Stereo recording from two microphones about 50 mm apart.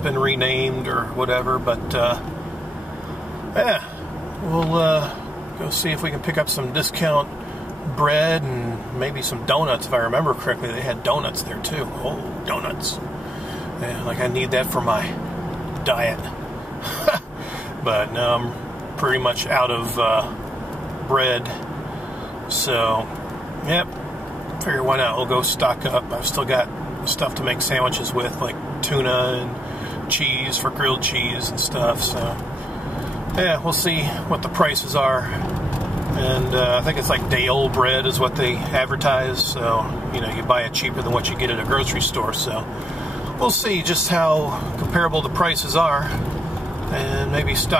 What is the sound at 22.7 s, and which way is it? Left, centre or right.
Speech, centre.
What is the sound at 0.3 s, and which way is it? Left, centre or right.
Speech, right.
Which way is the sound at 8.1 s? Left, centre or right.
Right.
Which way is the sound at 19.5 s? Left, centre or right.
Right.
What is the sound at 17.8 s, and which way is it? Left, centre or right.
Speech, centre.